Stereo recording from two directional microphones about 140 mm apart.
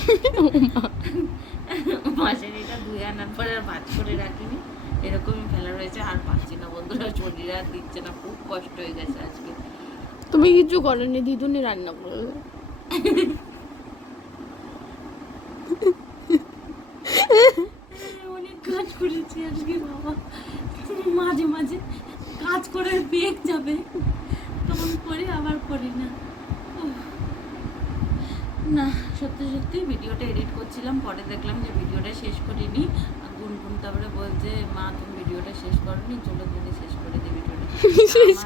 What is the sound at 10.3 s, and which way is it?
Speech, 35° left (ahead or behind).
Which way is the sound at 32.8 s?
Centre (ahead or behind).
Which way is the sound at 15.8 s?
25° left (ahead or behind).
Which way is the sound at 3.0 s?
5° left (ahead or behind).